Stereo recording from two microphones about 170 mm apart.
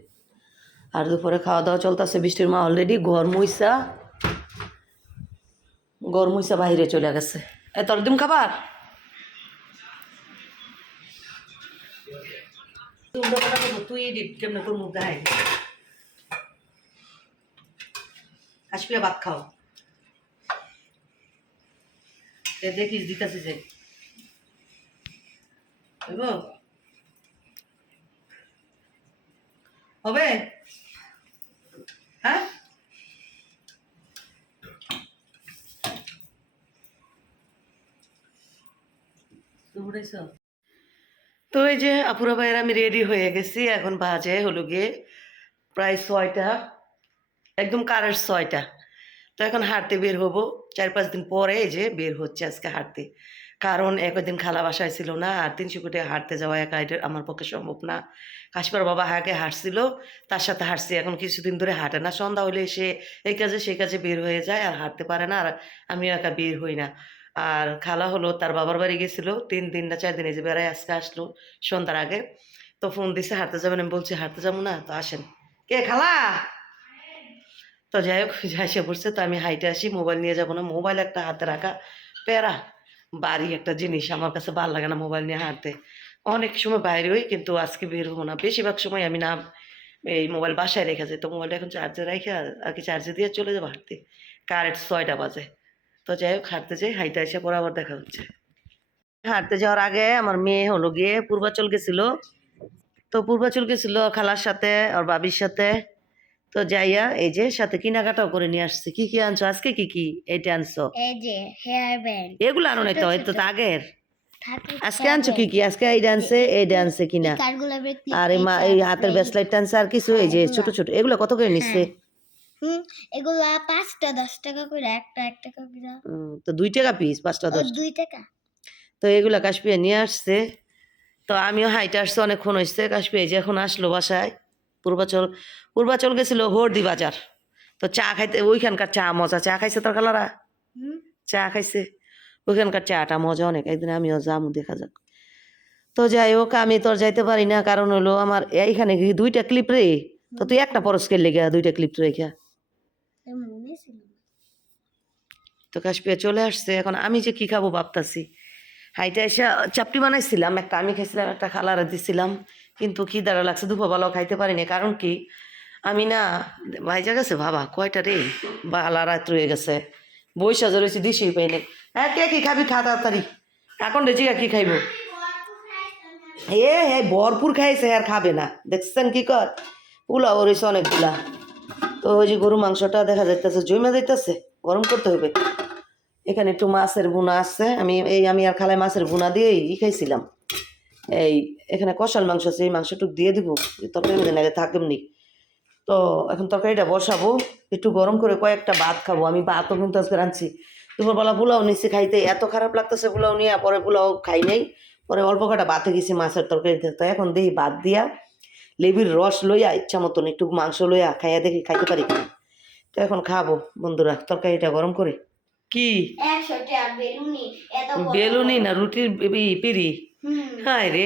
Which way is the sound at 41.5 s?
5° left (ahead or behind).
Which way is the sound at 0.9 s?
Centre (ahead or behind).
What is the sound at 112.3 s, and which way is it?
A woman's voice, 10° right (ahead or behind).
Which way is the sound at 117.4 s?
25° left (ahead or behind).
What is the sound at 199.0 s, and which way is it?
Speech, 15° right (ahead or behind).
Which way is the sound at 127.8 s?
40° left (ahead or behind).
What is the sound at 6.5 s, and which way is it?
Speech, 10° right (ahead or behind).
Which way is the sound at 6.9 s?
5° left (ahead or behind).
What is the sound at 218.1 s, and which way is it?
Speech, 5° left (ahead or behind).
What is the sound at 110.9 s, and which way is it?
A woman's voice, 55° left (ahead or behind).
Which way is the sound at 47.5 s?
5° left (ahead or behind).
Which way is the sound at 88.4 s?
Centre (ahead or behind).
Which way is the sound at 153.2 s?
20° left (ahead or behind).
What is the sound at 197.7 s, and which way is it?
Speech, 5° right (ahead or behind).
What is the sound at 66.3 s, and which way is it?
Speech, 5° right (ahead or behind).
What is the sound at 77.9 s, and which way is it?
Speech, centre (ahead or behind).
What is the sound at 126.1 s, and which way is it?
A woman's voice, 10° left (ahead or behind).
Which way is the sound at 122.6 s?
30° left (ahead or behind).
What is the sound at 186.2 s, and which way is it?
A man's voice, 15° right (ahead or behind).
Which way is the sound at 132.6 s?
Centre (ahead or behind).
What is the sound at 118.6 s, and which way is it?
A woman's voice, 10° left (ahead or behind).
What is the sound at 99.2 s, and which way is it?
A woman's voice, centre (ahead or behind).